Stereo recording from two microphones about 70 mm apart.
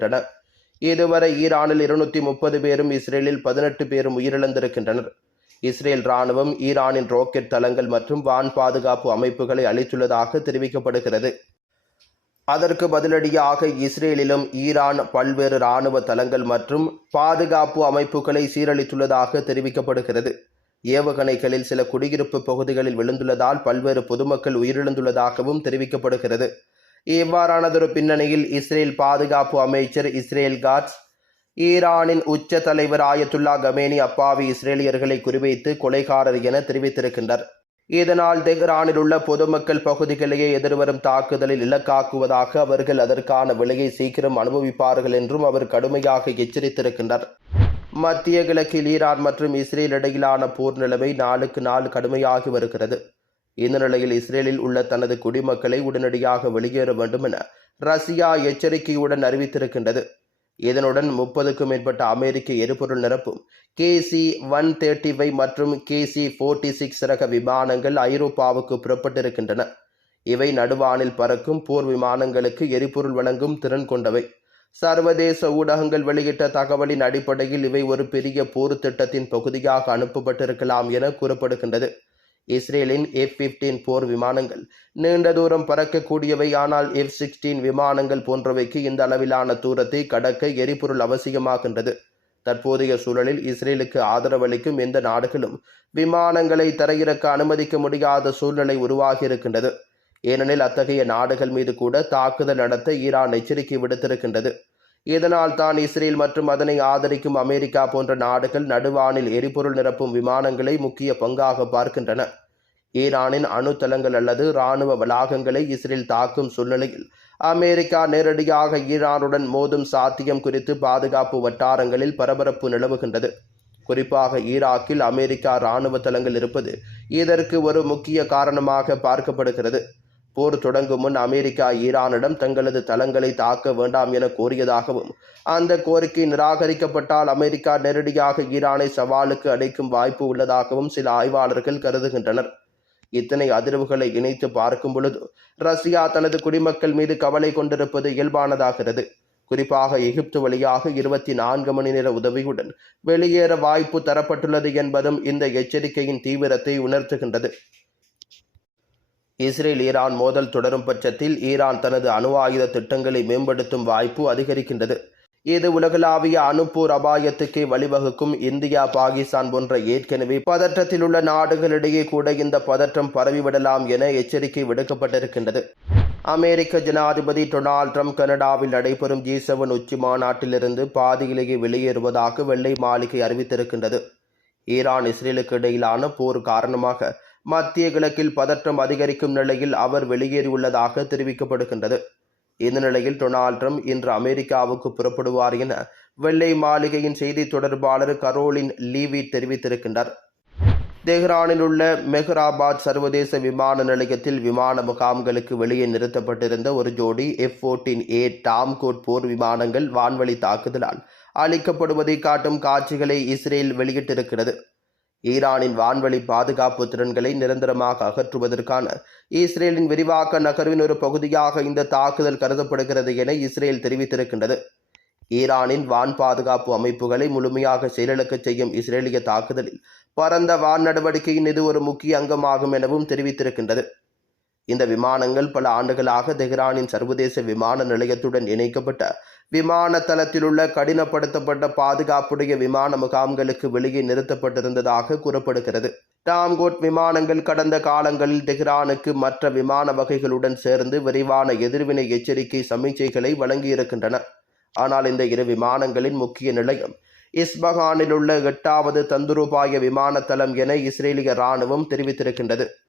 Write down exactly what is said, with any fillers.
உயிரிழந்துவிட்டனர். இதுவரை ஈரானில் இருநூத்தி முப்பது பேரும் இஸ்ரேலில் பதினெட்டு பேரும் உயிரிழந்திருக்கின்றனர். இஸ்ரேல் ராணுவம் ஈரானின் ராக்கெட் தளங்கள் மற்றும் வான் பாதுகாப்பு அமைப்புகளை அளித்துள்ளதாக தெரிவிக்கப்படுகிறது. அதற்கு பதிலடியாக இஸ்ரேலிலும் ஈரான் பல்வேறு இராணுவ தளங்கள் மற்றும் பாதுகாப்பு அமைப்புகளை சீரழித்துள்ளதாக தெரிவிக்கப்படுகிறது. ஏவுகணைகளில் சில குடியிருப்பு பகுதிகளில் விழுந்துள்ளதால் பல்வேறு பொதுமக்கள் உயிரிழந்துள்ளதாகவும் தெரிவிக்கப்படுகிறது. இவ்வாறானதொரு பின்னணியில் இஸ்ரேல் பாதுகாப்பு அமைச்சர் இஸ்ரேல் காட்ஸ் ஈரானின் உச்ச தலைவர் ஆயத்துல்லா கமேனி அப்பாவி இஸ்ரேலியர்களை குறிவைத்து கொலைகாரர் என தெரிவித்திருக்கின்றார். இதனால் தெஹ்ரானில் உள்ள பொதுமக்கள் பகுதிகளையே எதிர்வரும் தாக்குதலில் இலக்காக்குவதாக அவர்கள் அதற்கான விலையை சீக்கிரம் அனுபவிப்பார்கள் என்றும் அவர் கடுமையாக எச்சரித்திருக்கின்றார். மத்திய கிழக்கில் ஈரான் மற்றும் இஸ்ரேல் இடையிலான போர் நிலைமை நாளுக்கு நாள் கடுமையாகி வருகிறது. இந்த நிலையில் இஸ்ரேலில் உள்ள தனது குடிமக்களை உடனடியாக வெளியேற வேண்டும் என ரஷ்யா எச்சரிக்கையுடன் அறிவித்திருக்கின்றது. இதனுடன் முப்பதுக்கும் மேற்பட்ட அமெரிக்க எரிபொருள் நிரப்பும் K C one thirty five மற்றும் கே சி ஃபோர்ட்டி சிக்ஸ் ரக விமானங்கள் ஐரோப்பாவுக்கு புறப்பட்டிருக்கின்றன. இவை நடுவானில் பறக்கும் போர் விமானங்களுக்கு எரிபொருள் வழங்கும் திறன் கொண்டவை. சர்வதேச ஊடகங்கள் வெளியிட்ட தகவலின் அடிப்படையில் இவை ஒரு பெரிய போர் திட்டத்தின் பகுதியாக அனுப்பப்பட்டிருக்கலாம் என கூறப்படுகின்றது. இஸ்ரேலின் எஃப் பிப்டீன் போர் விமானங்கள் நீண்ட தூரம் பறக்கக்கூடியவை. ஆனால் எஃப் சிக்ஸ்டீன் விமானங்கள் போன்றவைக்கு இந்த அளவிலான தூரத்தை கடக்க எரிபொருள் அவசியமாகின்றது. தற்போதைய சூழலில் இஸ்ரேலுக்கு ஆதரவளிக்கும் எந்த நாடுகளும் விமானங்களை தரையிறக்க அனுமதிக்க முடியாத சூழ்நிலை உருவாகியிருக்கின்றது. ஏனெனில் அத்தகைய நாடுகள் மீது கூட தாக்குதல் நடத்த ஈரான் எச்சரிக்கை விடுத்திருக்கின்றது. இதனால் தான் இஸ்ரேல் மற்றும் அதனை ஆதரிக்கும் அமெரிக்கா போன்ற நாடுகள் நடுவானில் எரிபொருள் நிரப்பும் விமானங்களை முக்கிய பங்காக பார்க்கின்றன. ஈரானின் அணு தளங்கள் அல்லது இராணுவ வளாகங்களை இஸ்ரேல் தாக்கும் சூழ்நிலையில் அமெரிக்கா நேரடியாக ஈரானுடன் மோதும் சாத்தியம் குறித்து பாதுகாப்பு வட்டாரங்களில் பரபரப்பு நிலவுகின்றது. குறிப்பாக ஈராக்கில் அமெரிக்கா இராணுவ தளங்கள் இருப்பது இதற்கு ஒரு முக்கிய காரணமாக பார்க்கப்படுகிறது. போர் தொடங்கும் முன் அமெரிக்கா ஈரானிடம் தங்களது தளங்களை தாக்க வேண்டாம் என கோரியதாகவும் அந்த கோரிக்கை நிராகரிக்கப்பட்டால் அமெரிக்கா நேரடியாக ஈரானை சவாலுக்கு அடைக்கும் வாய்ப்பு உள்ளதாகவும் சில ஆய்வாளர்கள் கருதுகின்றனர். இத்தனை அதிர்வுகளை இணைத்து பார்க்கும் பொழுது ரஷ்யா தனது குடிமக்கள் மீது கவலை கொண்டிருப்பது இயல்பானதாகிறது. குறிப்பாக எகிப்து வழியாக இருபத்தி நான்கு மணி நேர உதவியுடன் வெளியேற வாய்ப்பு தரப்பட்டுள்ளது என்பதும் இந்த எச்சரிக்கையின் தீவிரத்தை உணர்த்துகின்றது. இஸ்ரேல் ஈரான் மோதல் தொடரும் பட்சத்தில் ஈரான் தனது அணு ஆயுத திட்டங்களை மேம்படுத்தும் வாய்ப்பு அதிகரிக்கின்றது. இது உலகளாவிய அணுப்போர் அபாயத்துக்கே வழிவகுக்கும். இந்தியா, பாகிஸ்தான் போன்ற ஏற்கனவே பதற்றத்தில் உள்ள நாடுகளிடையே கூட இந்த பதற்றம் பரவிவிடலாம் என எச்சரிக்கை விடுக்கப்பட்டிருக்கின்றது. அமெரிக்க ஜனாதிபதி டொனால்ட் ட்ரம்ப் கனடாவில் நடைபெறும் ஜி செவன் உச்சி மாநாட்டிலிருந்து பாதியிலேயே வெளியேறுவதாக வெள்ளை மாளிகை அறிவித்திருக்கின்றது. ஈரான் இஸ்ரேலுக்கு இடையிலான போர் காரணமாக மத்திய கிழக்கில் பதற்றம் அதிகரிக்கும் நிலையில் அவர் வெளியேறியுள்ளதாக தெரிவிக்கப்படுகின்றது. இந்த நிலையில் டொனால்ட் ட்ரம்ப் இன்று அமெரிக்காவுக்கு புறப்படுவார் என வெள்ளை மாளிகையின் செய்தி தொடர்பாளர் கரோலின் லீவிட் தெரிவித்திருக்கின்றார். தெஹ்ரானில் உள்ள மெஹ்ராபாத் சர்வதேச விமான நிலையத்தில் விமான முகாம்களுக்கு வெளியே நிறுத்தப்பட்டிருந்த ஒரு ஜோடி எஃப் பதினான்கு ஏ டாம்கோட் போர் விமானங்கள் வான்வழி தாக்குதலால் அளிக்கப்படுவதை காட்டும் காட்சிகளை இஸ்ரேல் வெளியிட்டிருக்கிறது. ஈரானின் வான்வழி பாதுகாப்பு திறன்களை நிரந்தரமாக அகற்றுவதற்கான இஸ்ரேலின் விரிவாக்க நகர்வின் ஒரு பகுதியாக இந்த தாக்குதல் கருதப்படுகிறது என இஸ்ரேல் தெரிவித்திருக்கின்றது. ஈரானின் வான் பாதுகாப்பு அமைப்புகளை முழுமையாக செயலிழக்க செய்யும் இஸ்ரேலிய தாக்குதலில் பரந்த வான் நடவடிக்கையின் இது ஒரு முக்கிய அங்கமாகும் எனவும் தெரிவித்திருக்கின்றது. இந்த விமானங்கள் பல ஆண்டுகளாக தெஹ்ரானின் சர்வதேச விமான நிலையத்துடன் இணைக்கப்பட்ட விமான தளத்தில் உள்ள கடினப்படுத்தப்பட்ட பாதுகாப்புடைய விமான முகாம்களுக்கு வெளியே நிறுத்தப்பட்டிருந்ததாக கூறப்படுகிறது. டாம்கோட் விமானங்கள் கடந்த காலங்களில் தெஹ்ரானுக்கு மற்ற விமான வகைகளுடன் சேர்ந்து விரைவான எதிர்வினை எச்சரிக்கை சமிச்சைகளை வழங்கியிருக்கின்றன. ஆனால் இந்த இரு விமானங்களின் முக்கிய நிலையம் இஸ்பஹானில் உள்ள எட்டாவது தந்துருபாய விமான தளம் என இஸ்ரேலிய இராணுவம் தெரிவித்திருக்கின்றது.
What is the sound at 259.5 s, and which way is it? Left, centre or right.
A man's voice, left.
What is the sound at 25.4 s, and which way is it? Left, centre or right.
Speech, left.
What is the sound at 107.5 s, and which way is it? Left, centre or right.
A man's voice, left.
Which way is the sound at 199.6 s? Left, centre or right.
Right.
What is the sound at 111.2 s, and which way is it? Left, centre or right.
A man's voice, left.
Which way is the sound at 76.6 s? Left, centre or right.
Left.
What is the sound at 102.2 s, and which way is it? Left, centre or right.
Speech, left.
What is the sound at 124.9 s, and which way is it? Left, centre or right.
Speech, left.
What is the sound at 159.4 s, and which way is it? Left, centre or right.
A man's voice, left.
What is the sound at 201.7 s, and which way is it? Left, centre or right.
A man's voice, left.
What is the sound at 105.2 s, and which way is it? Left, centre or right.
A man's voice, right.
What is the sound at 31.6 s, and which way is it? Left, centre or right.
Speech, left.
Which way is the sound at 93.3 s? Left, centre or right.
Left.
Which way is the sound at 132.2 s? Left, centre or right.
Left.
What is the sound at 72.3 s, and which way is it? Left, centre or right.
Speech, left.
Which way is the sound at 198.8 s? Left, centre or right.
Left.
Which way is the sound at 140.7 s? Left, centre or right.
Left.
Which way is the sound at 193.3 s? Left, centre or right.
Left.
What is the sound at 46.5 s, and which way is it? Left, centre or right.
Speech, left.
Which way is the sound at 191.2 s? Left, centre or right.
Left.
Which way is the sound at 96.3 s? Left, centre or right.
Left.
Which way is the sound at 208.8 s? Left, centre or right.
Left.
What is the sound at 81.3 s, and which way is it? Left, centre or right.
Speech, left.